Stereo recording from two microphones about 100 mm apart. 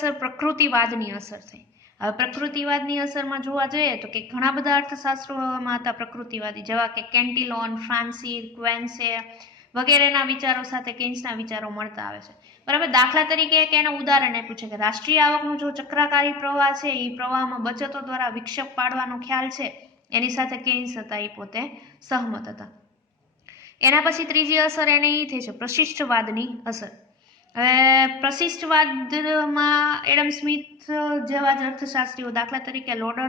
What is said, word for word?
અસર પ્રકૃતિવાદની અસર થઈ। હવે પ્રકૃતિવાદની અસરમાં જોવા જઈએ તો કે ઘણા બધા અર્થશાસ્ત્રોમાં હતા પ્રકૃતિવાદી, જેવા કે કેન્ટિલોન, ફ્રાન્સિસ, ક્વેન્સે વગેરેના વિચારો સાથે કેન્સના વિચારો મળતા આવે છે, બરાબર। દાખલા તરીકે કે એનું ઉદાહરણ આપ્યું છે કે રાષ્ટ્રીય આવકનો જો ચક્રાકારી પ્રવાહ છે એ પ્રવાહમાં બચતો દ્વારા વિક્ષેપ પાડવાનો ખ્યાલ છે, એની સાથે કેન્સ હતા એ પોતે સહમત હતા। એના પછી ત્રીજી અસર એને એ થઈ છે પ્રશિષ્ટવાદની અસર। હવે પ્રશિષ્ટવાદમાં એડમ સ્મિથ જેવા જ અર્થશાસ્ત્રીઓ, દાખલા તરીકે લોડર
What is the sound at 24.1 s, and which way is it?
A woman's voice, 30° right (ahead or behind).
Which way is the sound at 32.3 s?
40° right (ahead or behind).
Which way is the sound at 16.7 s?
45° right (ahead or behind).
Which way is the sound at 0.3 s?
30° right (ahead or behind).